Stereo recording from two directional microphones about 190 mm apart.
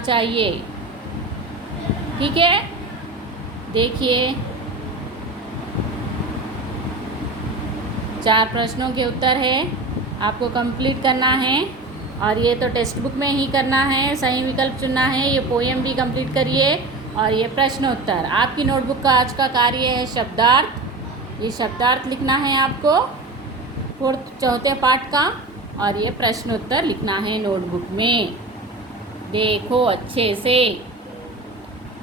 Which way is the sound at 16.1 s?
20° right (ahead or behind).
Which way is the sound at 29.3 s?
30° right (ahead or behind).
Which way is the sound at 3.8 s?
25° right (ahead or behind).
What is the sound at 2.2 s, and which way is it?
A woman's voice, 25° right (ahead or behind).